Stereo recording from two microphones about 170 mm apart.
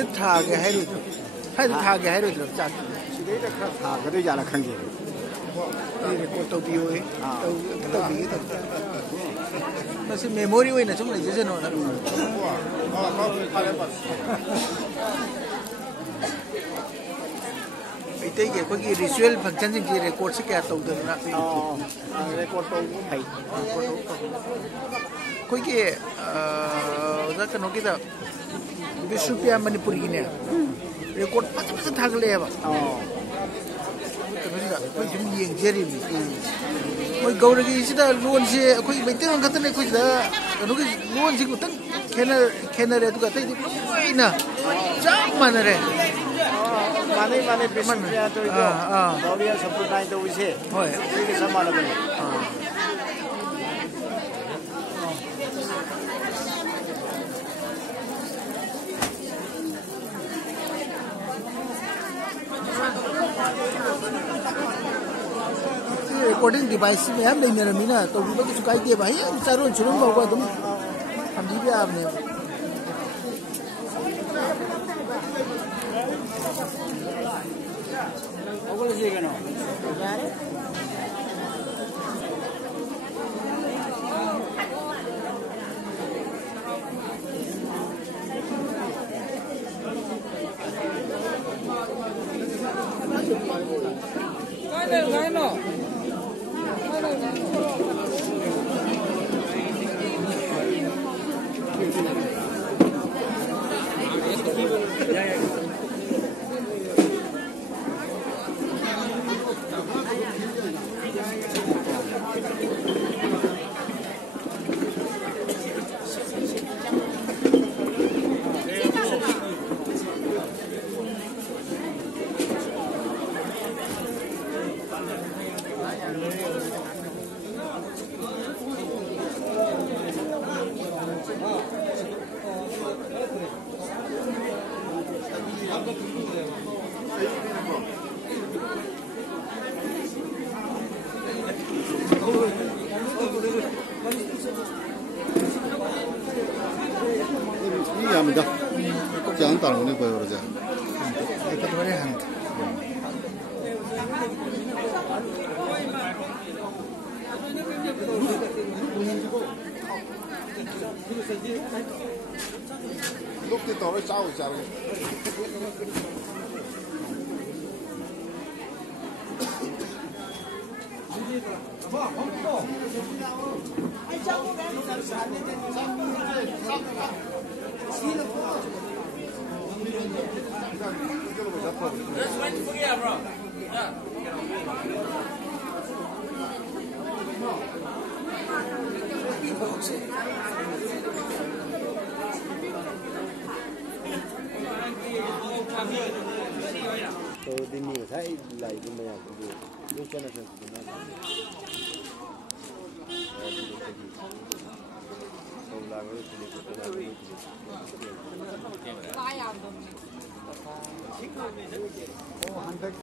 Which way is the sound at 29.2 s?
5° right (ahead or behind).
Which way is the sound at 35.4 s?
Centre (ahead or behind).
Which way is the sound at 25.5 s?
5° left (ahead or behind).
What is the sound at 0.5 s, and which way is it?
A man's voice, 20° right (ahead or behind).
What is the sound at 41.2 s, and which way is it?
A man's voice, 10° left (ahead or behind).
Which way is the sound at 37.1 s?
Centre (ahead or behind).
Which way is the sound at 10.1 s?
5° right (ahead or behind).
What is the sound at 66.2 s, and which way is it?
Speech, 30° left (ahead or behind).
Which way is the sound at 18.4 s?
Centre (ahead or behind).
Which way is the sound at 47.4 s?
Centre (ahead or behind).